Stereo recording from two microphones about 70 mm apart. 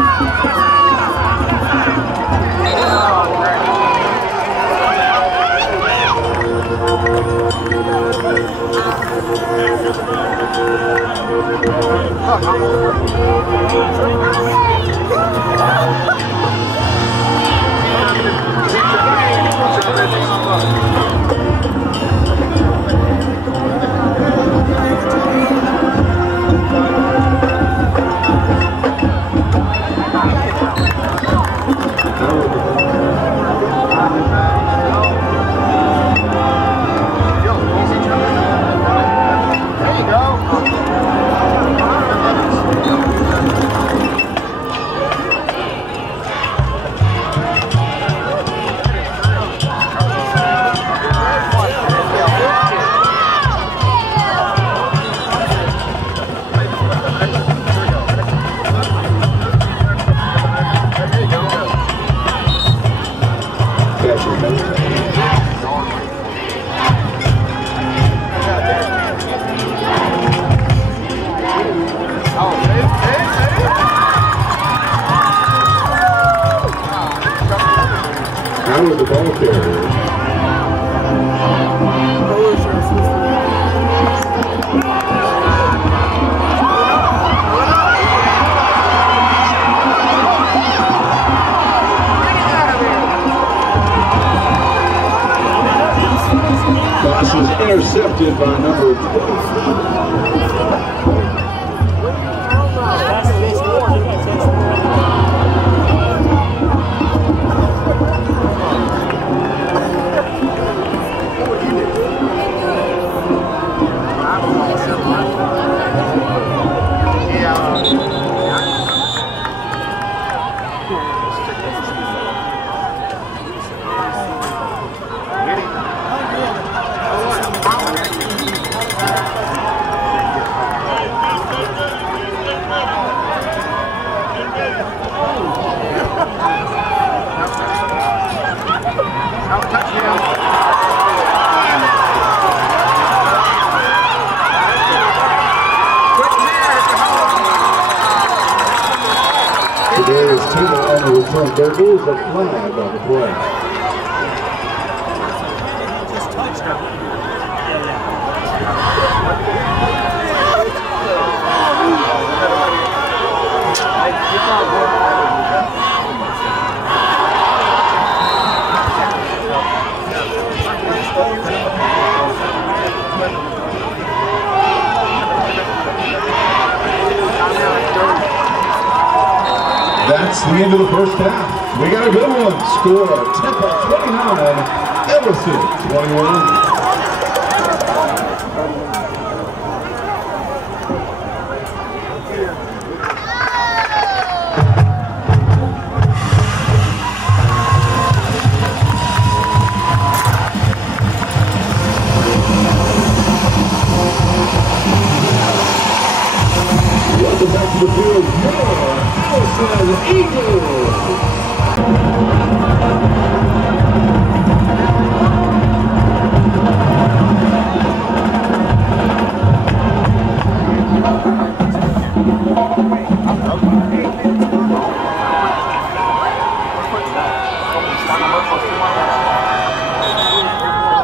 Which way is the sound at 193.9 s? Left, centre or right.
Right.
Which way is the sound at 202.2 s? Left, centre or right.
Left.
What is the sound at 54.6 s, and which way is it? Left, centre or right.
Music, centre.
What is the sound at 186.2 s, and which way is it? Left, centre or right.
Run, right.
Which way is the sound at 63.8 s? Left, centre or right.
Left.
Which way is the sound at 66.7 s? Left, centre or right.
Left.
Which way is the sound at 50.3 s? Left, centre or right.
Left.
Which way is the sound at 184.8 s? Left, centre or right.
Centre.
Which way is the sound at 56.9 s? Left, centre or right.
Left.